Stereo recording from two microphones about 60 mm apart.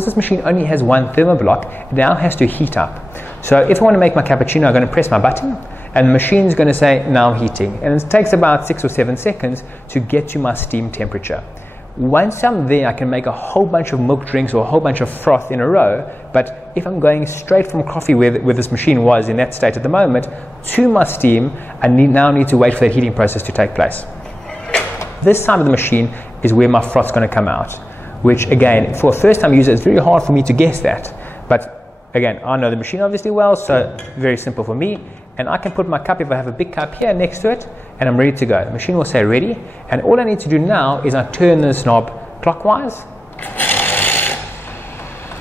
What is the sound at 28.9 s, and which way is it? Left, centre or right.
A man's voice, left.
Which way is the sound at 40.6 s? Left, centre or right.
Left.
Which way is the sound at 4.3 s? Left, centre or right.
Centre.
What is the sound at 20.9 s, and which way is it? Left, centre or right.
Speech, left.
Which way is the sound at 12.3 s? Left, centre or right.
Left.